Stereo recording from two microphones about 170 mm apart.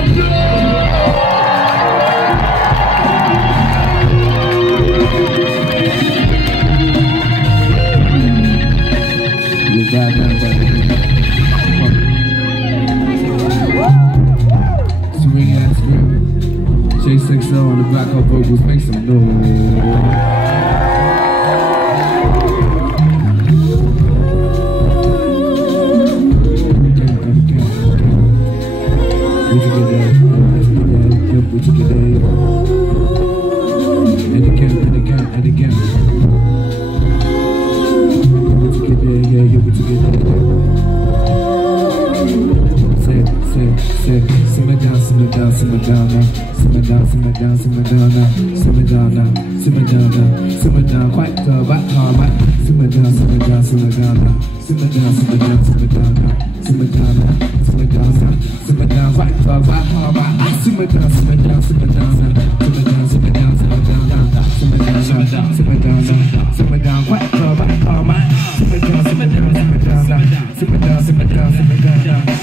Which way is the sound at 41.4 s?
35° left (ahead or behind).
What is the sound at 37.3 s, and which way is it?
Music, 35° left (ahead or behind).